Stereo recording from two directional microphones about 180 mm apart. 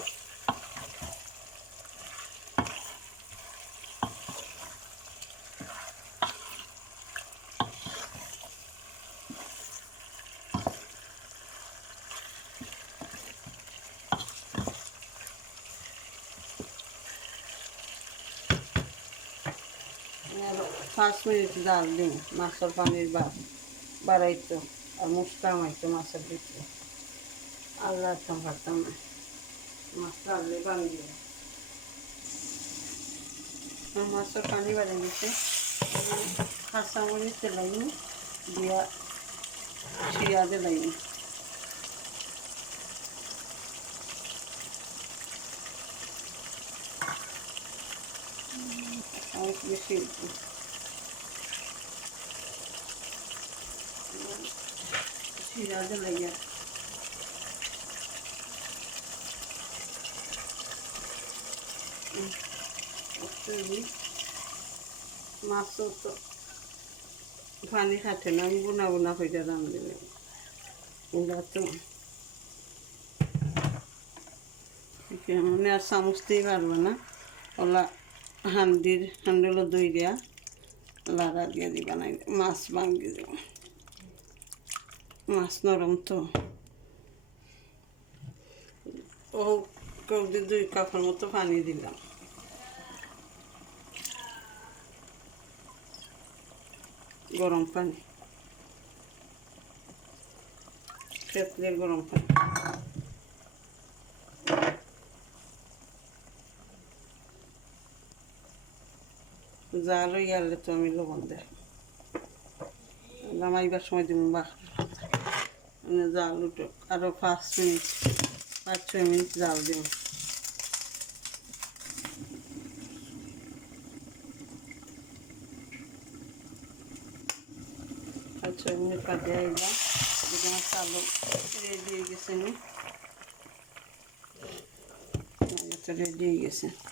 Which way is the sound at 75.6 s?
65° right (ahead or behind).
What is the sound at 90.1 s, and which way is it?
Speech, 50° right (ahead or behind).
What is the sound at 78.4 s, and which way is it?
Speech, 60° right (ahead or behind).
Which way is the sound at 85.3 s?
65° right (ahead or behind).